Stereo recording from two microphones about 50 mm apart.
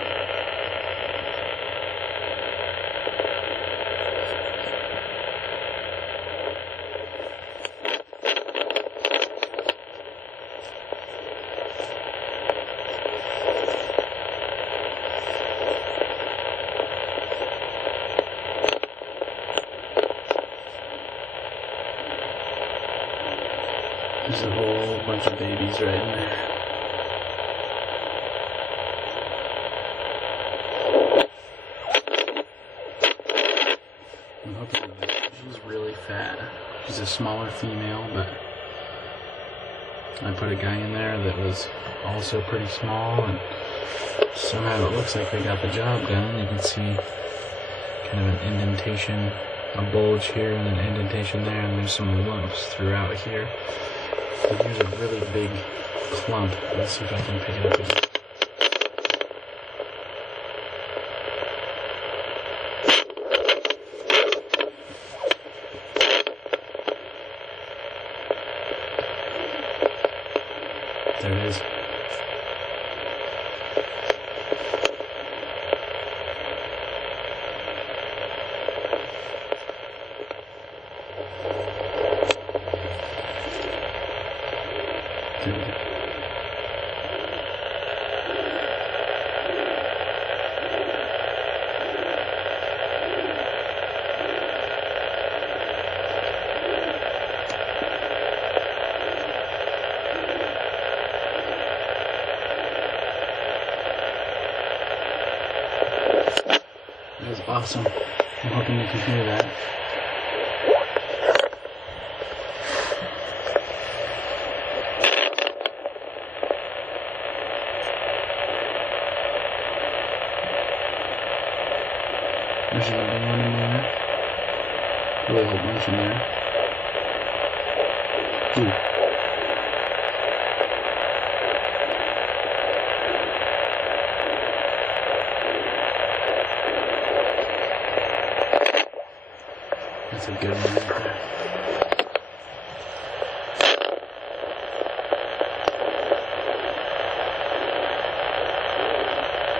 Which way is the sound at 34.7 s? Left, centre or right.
Left.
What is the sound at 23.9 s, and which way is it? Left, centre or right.
Speech, left.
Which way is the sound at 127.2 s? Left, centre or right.
Left.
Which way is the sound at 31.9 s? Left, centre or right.
Left.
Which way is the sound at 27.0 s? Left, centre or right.
Left.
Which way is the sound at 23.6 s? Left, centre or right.
Left.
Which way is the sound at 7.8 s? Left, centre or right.
Left.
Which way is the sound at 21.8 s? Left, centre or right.
Left.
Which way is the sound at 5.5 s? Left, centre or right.
Left.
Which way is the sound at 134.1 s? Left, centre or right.
Left.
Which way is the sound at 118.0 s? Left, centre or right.
Left.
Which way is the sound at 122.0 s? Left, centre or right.
Left.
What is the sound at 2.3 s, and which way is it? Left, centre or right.
Radio, left.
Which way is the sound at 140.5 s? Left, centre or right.
Left.